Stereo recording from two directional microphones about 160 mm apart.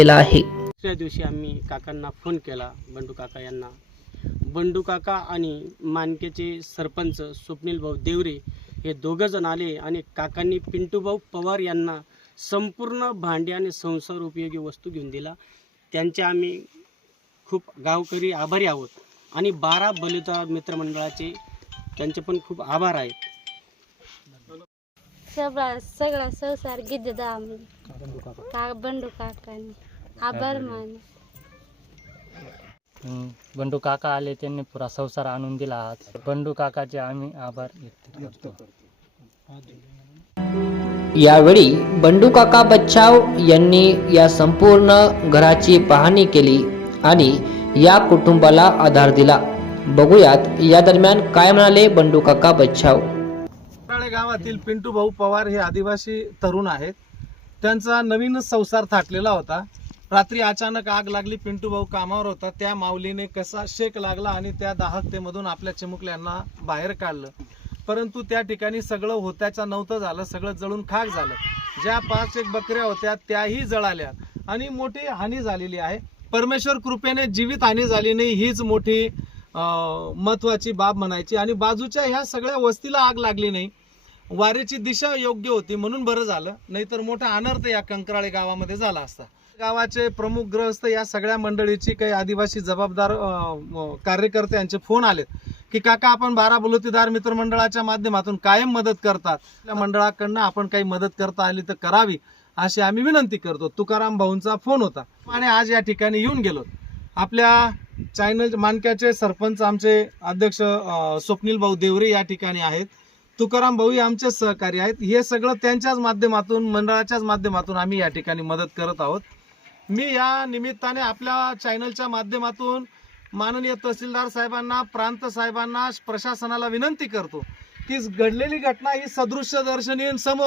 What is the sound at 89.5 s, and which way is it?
Speech, 20° right (ahead or behind).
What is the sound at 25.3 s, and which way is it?
Speech, 35° right (ahead or behind).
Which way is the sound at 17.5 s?
45° right (ahead or behind).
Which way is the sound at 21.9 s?
40° right (ahead or behind).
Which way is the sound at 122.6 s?
35° right (ahead or behind).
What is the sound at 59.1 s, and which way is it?
Speech, 35° right (ahead or behind).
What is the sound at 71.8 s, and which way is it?
Speech, 25° right (ahead or behind).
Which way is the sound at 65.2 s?
30° right (ahead or behind).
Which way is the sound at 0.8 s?
25° right (ahead or behind).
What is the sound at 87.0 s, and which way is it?
Speech, 75° right (ahead or behind).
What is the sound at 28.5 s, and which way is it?
Speech, 35° right (ahead or behind).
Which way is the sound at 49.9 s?
30° left (ahead or behind).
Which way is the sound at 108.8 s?
30° right (ahead or behind).